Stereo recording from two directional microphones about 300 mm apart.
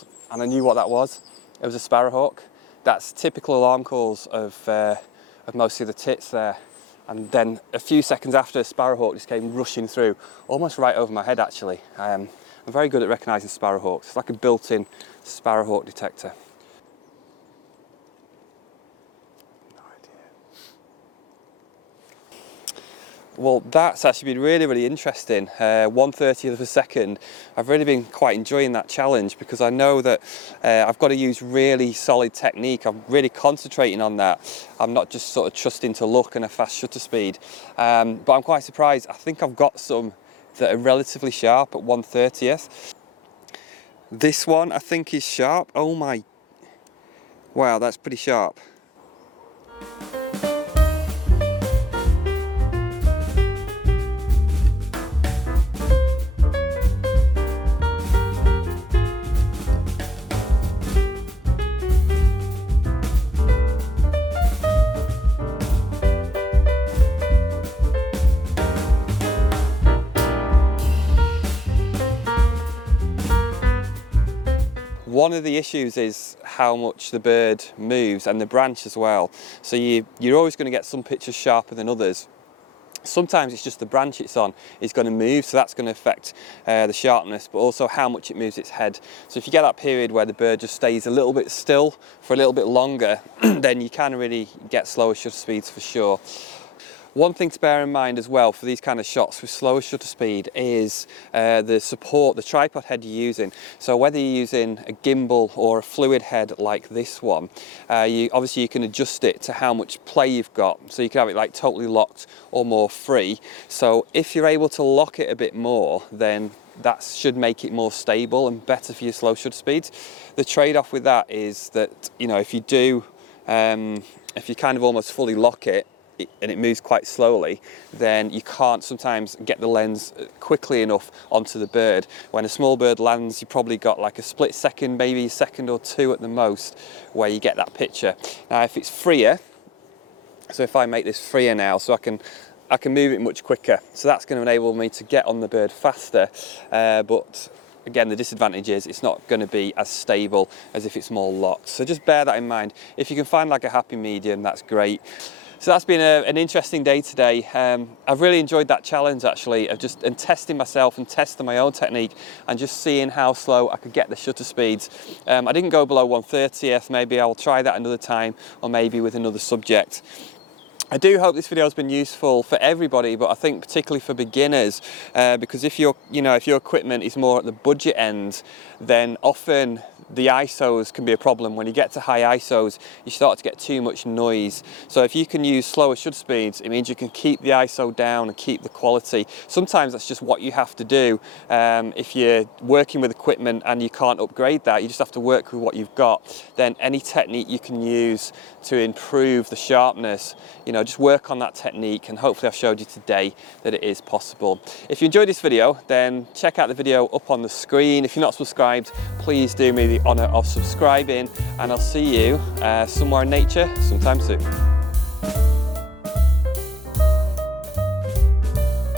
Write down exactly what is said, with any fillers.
and I knew what that was. It was a sparrowhawk. That's typical alarm calls of, uh, of most of the tits there. And then a few seconds after, a sparrowhawk just came rushing through, almost right over my head actually. Um, I'm very good at recognising sparrowhawks. It's like a built-in sparrowhawk detector. No idea. Well, that's actually been really, really interesting. Uh, one thirtieth of a second. I've really been quite enjoying that challenge because I know that uh, I've got to use really solid technique. I'm really concentrating on that. I'm not just sort of trusting to luck and a fast shutter speed. Um, but I'm quite surprised. I think I've got some that are relatively sharp at one thirtieth. This one I think is sharp. Oh my, wow, that's pretty sharp. One of the issues is how much the bird moves and the branch as well. So you, you're always going to get some pictures sharper than others. Sometimes it's just the branch it's on is going to move, so that's going to affect uh, the sharpness, but also how much it moves its head. So if you get that period where the bird just stays a little bit still for a little bit longer, then you can really get slower shutter speeds for sure. One thing to bear in mind as well for these kind of shots with slower shutter speed is uh, the support, the tripod head you're using. So whether you're using a gimbal or a fluid head like this one, uh, you, obviously you can adjust it to how much play you've got. So you can have it like totally locked or more free. So if you're able to lock it a bit more, then that should make it more stable and better for your slow shutter speeds. The trade-off with that is that, you know, if you do, um, if you kind of almost fully lock it, and it moves quite slowly, then you can't sometimes get the lens quickly enough onto the bird. When a small bird lands, you probably got like a split second, maybe a second or two at the most, where you get that picture. Now if it's freer, so if I make this freer now, so I can I can move it much quicker, so that's going to enable me to get on the bird faster, uh, but again, the disadvantage is it's not going to be as stable as if it's more locked. So just bear that in mind. If you can find like a happy medium, that's great. So that's been a, an interesting day today. Um, I've really enjoyed that challenge actually of just and testing myself and testing my own technique and just seeing how slow I could get the shutter speeds. Um, I didn't go below one thirtieth, maybe I'll try that another time or maybe with another subject. I do hope this video has been useful for everybody, but I think particularly for beginners, uh, because if your, you know, if your equipment is more at the budget end, then often the I S Os can be a problem. When you get to high I S Os, you start to get too much noise. So if you can use slower shutter speeds, it means you can keep the I S O down and keep the quality. Sometimes that's just what you have to do. Um, if you're working with equipment and you can't upgrade that, you just have to work with what you've got. Then any technique you can use to improve the sharpness, you know, just work on that technique, and hopefully I've showed you today that it is possible. If you enjoyed this video, then check out the video up on the screen. If you're not subscribed, please do me the honour of subscribing, and I'll see you uh, somewhere in nature sometime soon.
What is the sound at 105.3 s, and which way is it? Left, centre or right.
Speech, left.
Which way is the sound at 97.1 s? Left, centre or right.
Centre.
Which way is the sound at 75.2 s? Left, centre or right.
Centre.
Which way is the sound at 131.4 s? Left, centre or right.
Centre.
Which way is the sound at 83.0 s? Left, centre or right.
Centre.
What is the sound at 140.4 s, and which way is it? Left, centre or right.
Speech, centre.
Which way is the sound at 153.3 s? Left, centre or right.
Centre.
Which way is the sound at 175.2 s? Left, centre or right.
Centre.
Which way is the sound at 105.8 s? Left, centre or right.
Centre.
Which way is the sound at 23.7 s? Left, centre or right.
Centre.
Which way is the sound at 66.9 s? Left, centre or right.
Centre.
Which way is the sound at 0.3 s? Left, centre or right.
Centre.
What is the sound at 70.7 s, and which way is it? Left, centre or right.
Music, centre.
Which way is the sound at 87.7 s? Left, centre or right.
Centre.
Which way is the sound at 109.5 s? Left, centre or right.
Centre.